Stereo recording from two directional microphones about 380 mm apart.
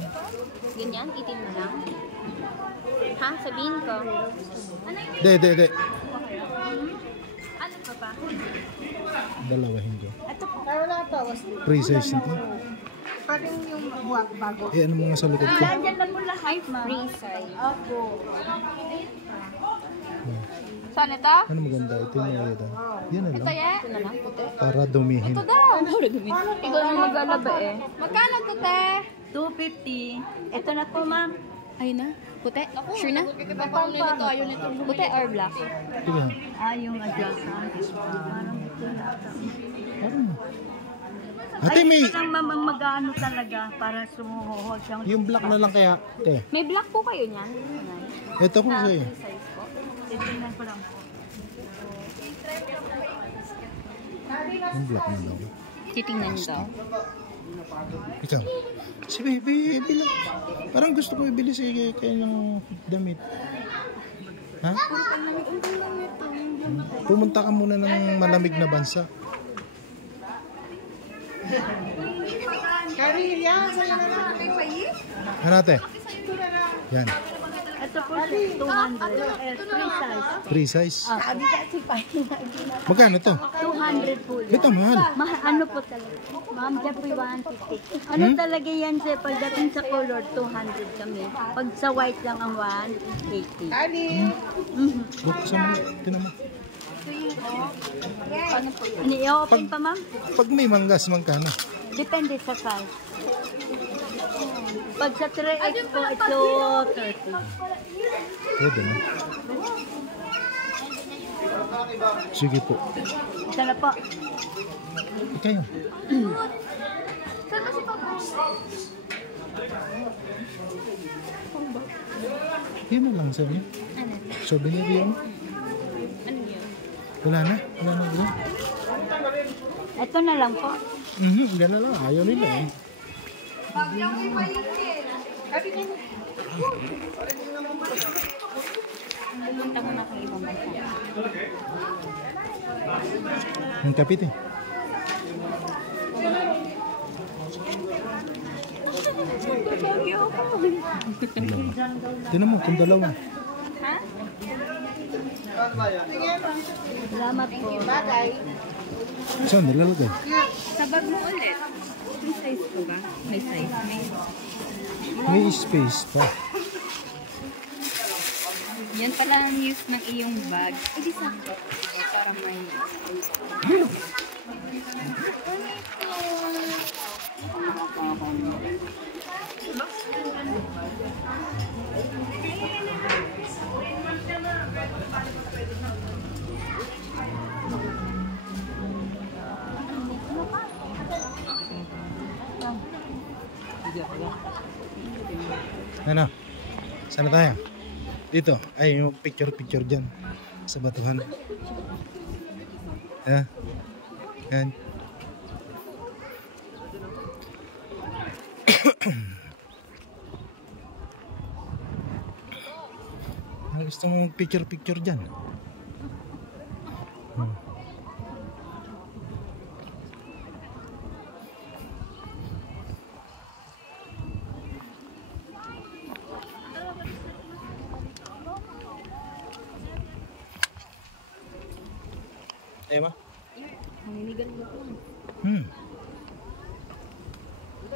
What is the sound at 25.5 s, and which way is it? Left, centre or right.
A woman's voice, centre.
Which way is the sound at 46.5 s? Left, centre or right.
Centre.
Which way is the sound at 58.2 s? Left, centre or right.
Left.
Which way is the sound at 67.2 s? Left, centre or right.
Left.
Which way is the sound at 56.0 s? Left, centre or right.
Left.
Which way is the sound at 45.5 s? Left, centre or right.
Left.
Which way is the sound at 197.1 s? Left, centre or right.
Left.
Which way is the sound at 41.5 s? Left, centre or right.
Left.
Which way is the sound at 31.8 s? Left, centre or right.
Left.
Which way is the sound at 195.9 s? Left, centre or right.
Left.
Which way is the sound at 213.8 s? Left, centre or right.
Left.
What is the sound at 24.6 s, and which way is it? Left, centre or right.
Speech, left.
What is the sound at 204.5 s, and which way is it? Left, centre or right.
Speech, left.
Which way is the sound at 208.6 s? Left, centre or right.
Left.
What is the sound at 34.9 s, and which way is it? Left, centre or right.
A woman's voice, left.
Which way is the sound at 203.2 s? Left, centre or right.
Left.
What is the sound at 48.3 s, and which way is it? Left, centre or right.
A child's voice, left.